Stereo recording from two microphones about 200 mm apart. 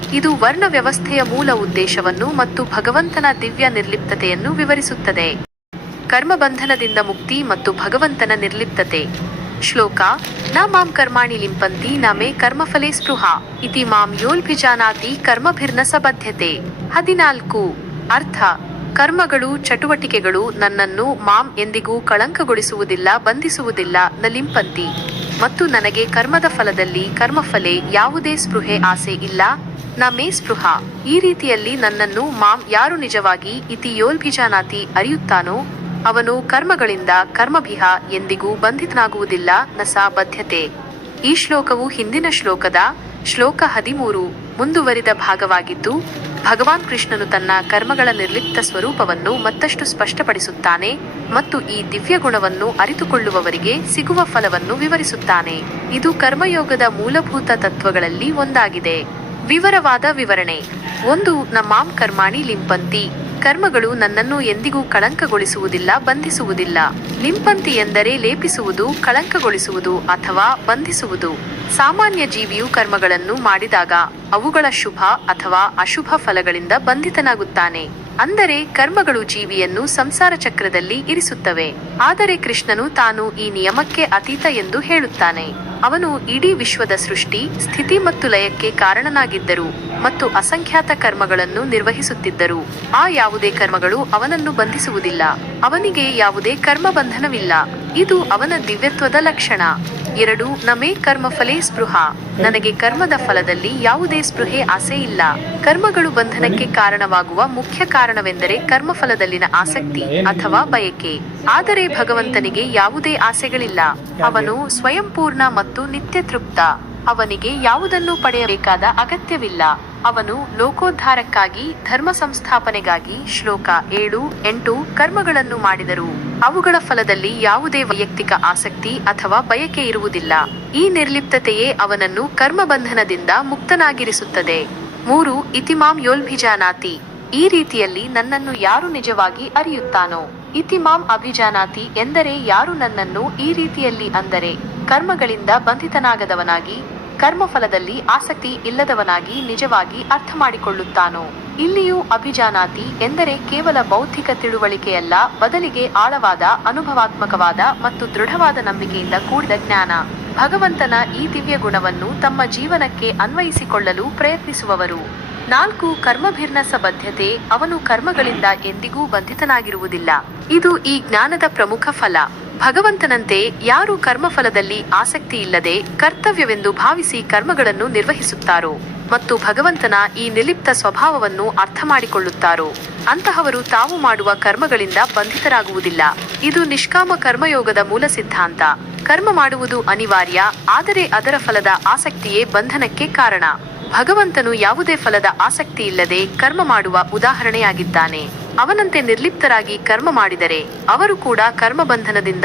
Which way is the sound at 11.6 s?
Centre (ahead or behind).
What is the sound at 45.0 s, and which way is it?
Speech, centre (ahead or behind).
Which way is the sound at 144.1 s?
5° left (ahead or behind).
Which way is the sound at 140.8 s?
5° left (ahead or behind).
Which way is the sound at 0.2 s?
Centre (ahead or behind).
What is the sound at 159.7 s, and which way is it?
Speech, 5° left (ahead or behind).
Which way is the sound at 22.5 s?
Centre (ahead or behind).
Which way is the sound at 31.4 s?
Centre (ahead or behind).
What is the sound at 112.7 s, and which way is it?
A woman's voice, centre (ahead or behind).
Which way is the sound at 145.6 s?
5° left (ahead or behind).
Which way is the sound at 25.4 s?
Centre (ahead or behind).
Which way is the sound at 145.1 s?
20° left (ahead or behind).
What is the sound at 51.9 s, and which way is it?
Speech, centre (ahead or behind).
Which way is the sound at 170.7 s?
Centre (ahead or behind).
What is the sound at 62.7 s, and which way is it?
Speech, centre (ahead or behind).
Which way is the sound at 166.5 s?
5° left (ahead or behind).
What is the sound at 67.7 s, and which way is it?
A woman's voice, centre (ahead or behind).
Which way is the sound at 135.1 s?
Centre (ahead or behind).